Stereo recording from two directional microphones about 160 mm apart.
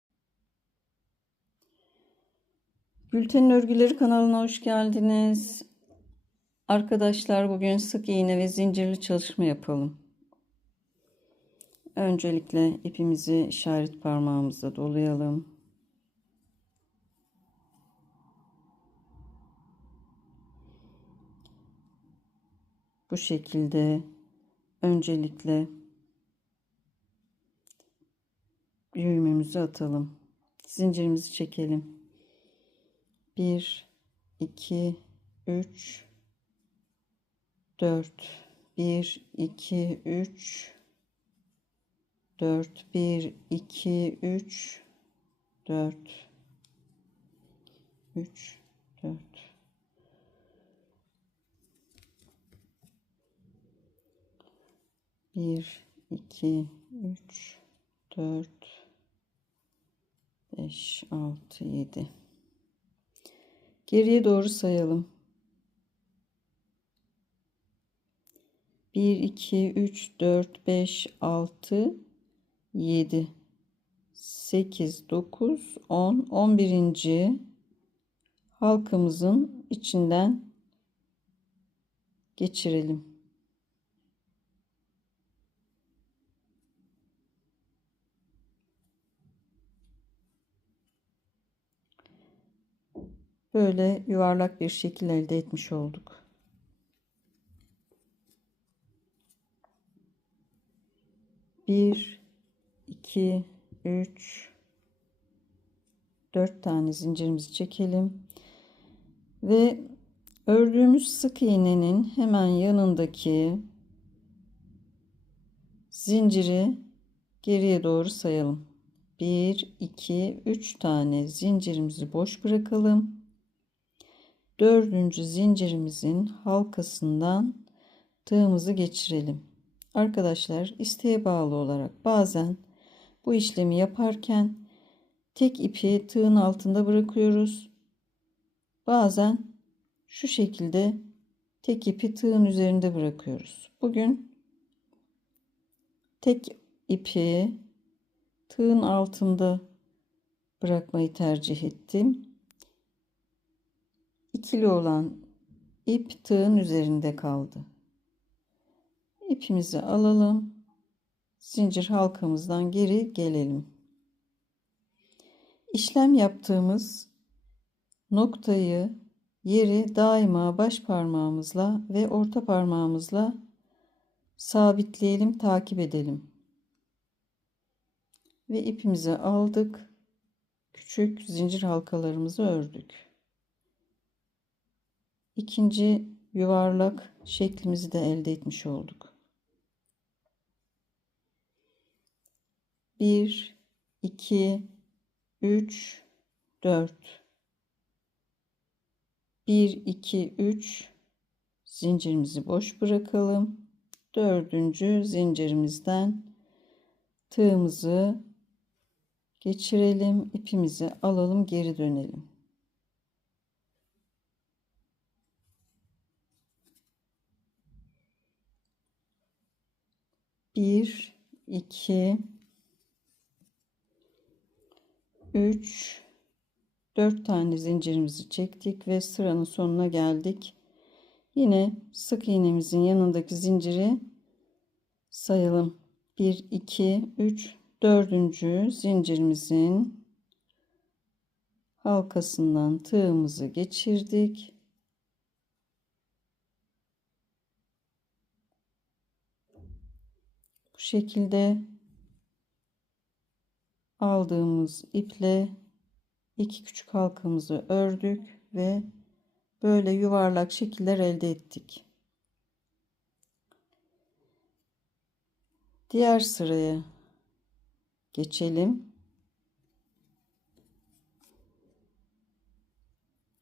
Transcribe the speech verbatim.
Gülten'in Örgüleri kanalına hoş geldiniz. Arkadaşlar bugün sık iğne ve zincirli çalışma yapalım. Öncelikle ipimizi işaret parmağımızda dolayalım. Bu şekilde öncelikle düğümümüzü atalım. Zincirimizi çekelim. bir, iki, üç, dört, bir, iki, üç, dört, bir, iki, üç, dört, üç, dört. bir, iki, üç, dört, beş, altı, yedi. Geriye doğru sayalım. bir, iki, üç, dört, beş, altı, yedi, sekiz, dokuz, on, on birinci halkamızın içinden geçirelim. Böyle yuvarlak bir şekil elde etmiş olduk. bir, iki, üç, dört tane zincirimizi çekelim. Ve ördüğümüz sık iğnenin hemen yanındaki zinciri geriye doğru sayalım. bir, iki, üç tane zincirimizi boş bırakalım. Dördüncü zincirimizin halkasından tığımızı geçirelim. Arkadaşlar isteğe bağlı olarak bazen bu işlemi yaparken tek ipi tığın altında bırakıyoruz. Bazen şu şekilde tek ipi tığın üzerinde bırakıyoruz. Bugün tek ipi tığın altında bırakmayı tercih ettim. İkili olan ip tığın üzerinde kaldı. İpimizi alalım. Zincir halkamızdan geri gelelim. İşlem yaptığımız noktayı, yeri daima baş parmağımızla ve orta parmağımızla sabitleyelim, takip edelim. Ve ipimizi aldık. Küçük zincir halkalarımızı ördük. İkinci yuvarlak şeklimizi de elde etmiş olduk. bir, iki, üç, dört. bir, iki, üç zincirimizi boş bırakalım. Dördüncü zincirimizden tığımızı geçirelim, ipimizi alalım, geri dönelim. bir, iki, üç, dört tane zincirimizi çektik ve sıranın sonuna geldik. Yine sık iğnemizin yanındaki zinciri sayalım. bir, iki, üç, dördüncü zincirimizin halkasından tığımızı geçirdik. Bu şekilde aldığımız iple iki küçük halkamızı ördük ve böyle yuvarlak şekiller elde ettik. Diğer sıraya geçelim.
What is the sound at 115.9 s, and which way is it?
Speech, 30° left (ahead or behind).